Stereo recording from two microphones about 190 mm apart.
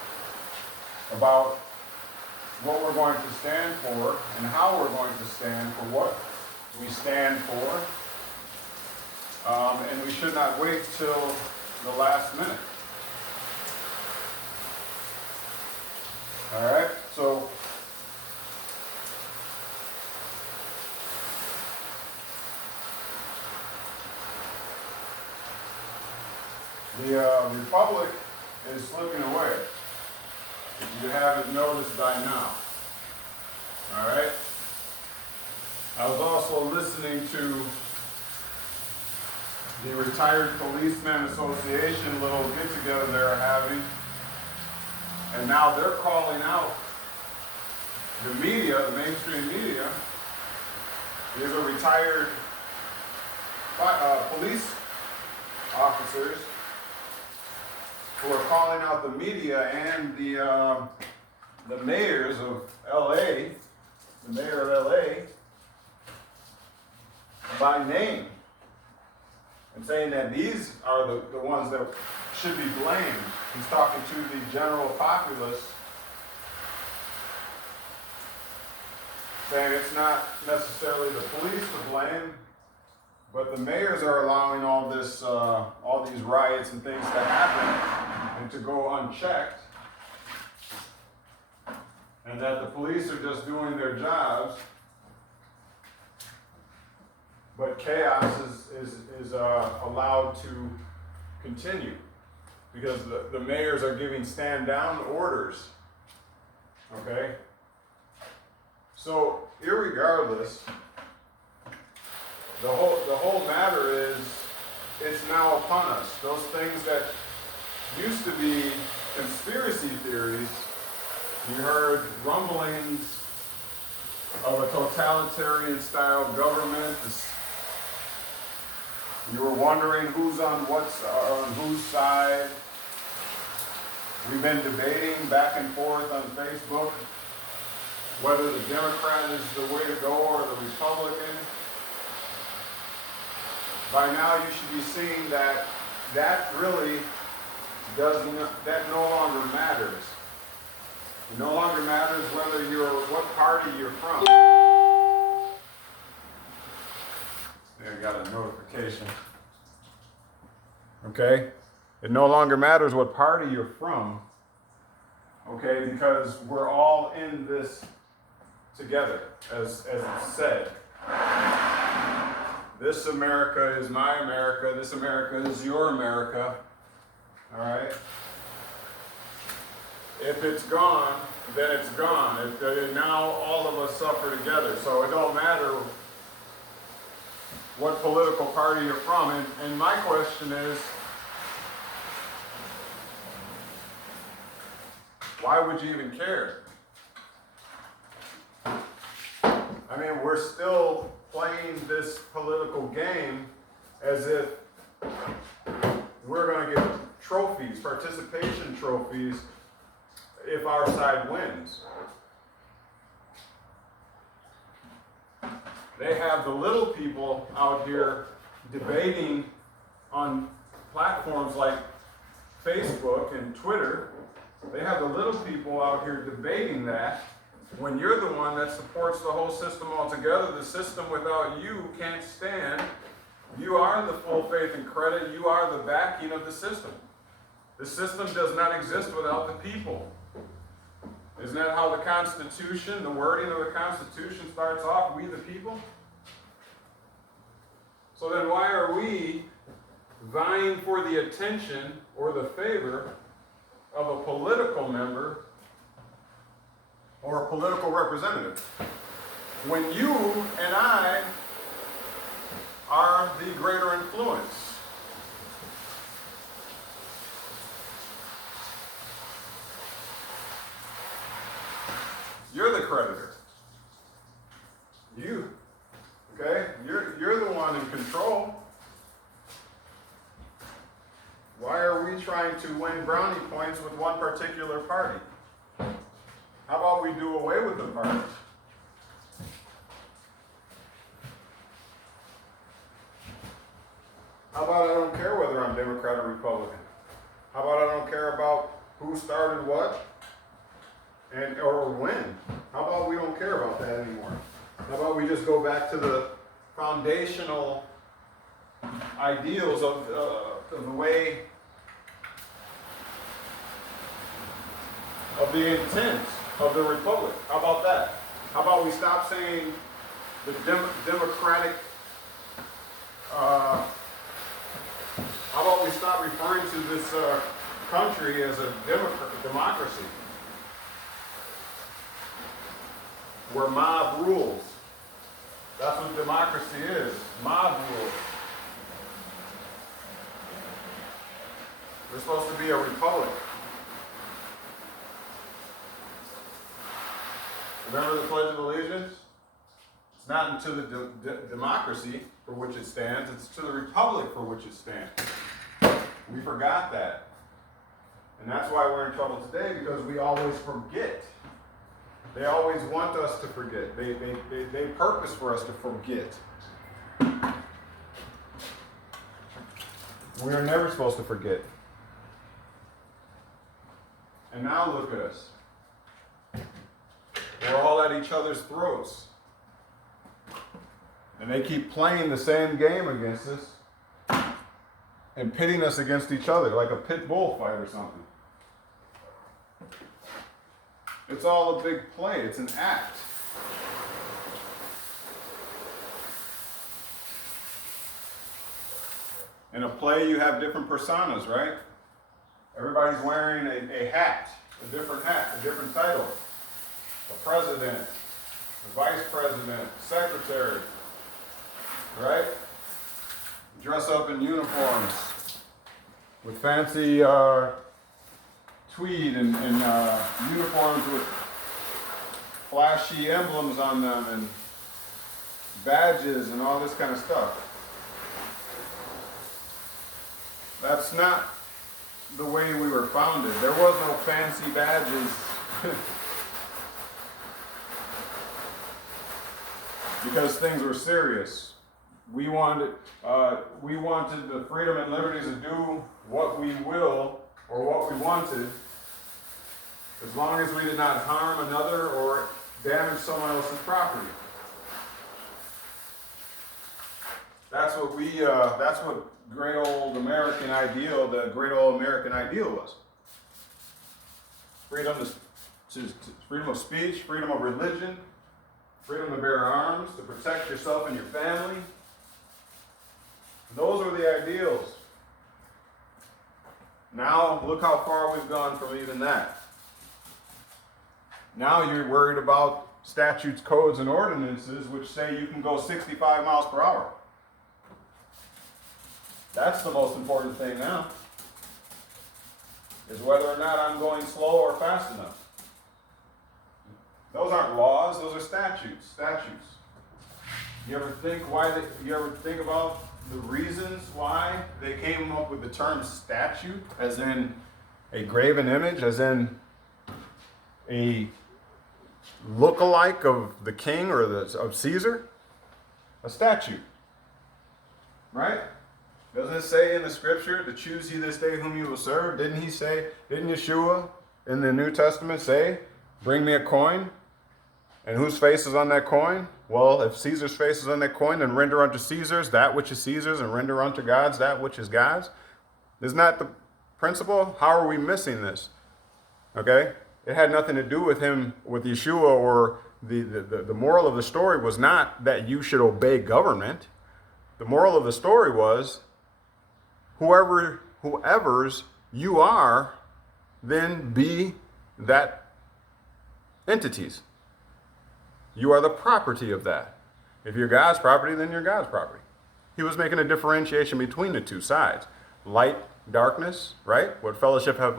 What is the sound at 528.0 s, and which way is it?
A man's voice, 5° right (ahead or behind).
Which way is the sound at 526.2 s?
30° right (ahead or behind).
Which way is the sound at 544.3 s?
5° left (ahead or behind).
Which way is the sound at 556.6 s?
Centre (ahead or behind).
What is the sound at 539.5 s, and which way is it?
Speech, 5° right (ahead or behind).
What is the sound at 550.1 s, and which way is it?
Speech, 5° right (ahead or behind).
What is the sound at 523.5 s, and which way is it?
Speech, 20° left (ahead or behind).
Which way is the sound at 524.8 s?
Centre (ahead or behind).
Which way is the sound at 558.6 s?
Centre (ahead or behind).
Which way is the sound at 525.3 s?
15° right (ahead or behind).